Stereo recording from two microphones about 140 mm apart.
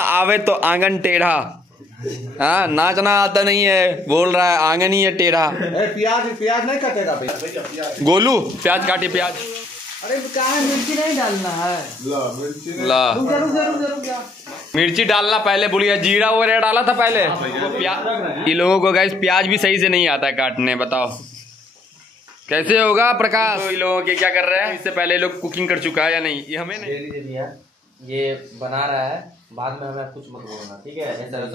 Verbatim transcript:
आवे तो आंगन टेढ़ा। हाँ, नाचना आता नहीं है, बोल रहा है आंगन ही है टेढ़ा। प्याज प्याज नहीं काटेगा भैया? गोलू प्याज काटे प्याज। अरे कहाँ मिर्ची नहीं डालना है? ला मिर्ची ला रुक जा रुक जा रुक जा रुक जा। मिर्ची डालना पहले भूलिए, जीरा वगैरह डाला था पहले। प्याज ये लोगों को गाइस प्याज भी सही से नहीं आता है काटने, बताओ कैसे होगा प्रकाश? तो ये लोगों के क्या कर रहे हैं, इससे पहले लोग कुकिंग कर चुका है या नहीं ये हमें नहीं। ये बना रहा है, बाद में हमें कुछ मत बोलना, ठीक है?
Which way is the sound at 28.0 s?
50° right (ahead or behind).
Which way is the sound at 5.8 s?
30° left (ahead or behind).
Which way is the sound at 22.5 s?
10° right (ahead or behind).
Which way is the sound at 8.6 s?
10° right (ahead or behind).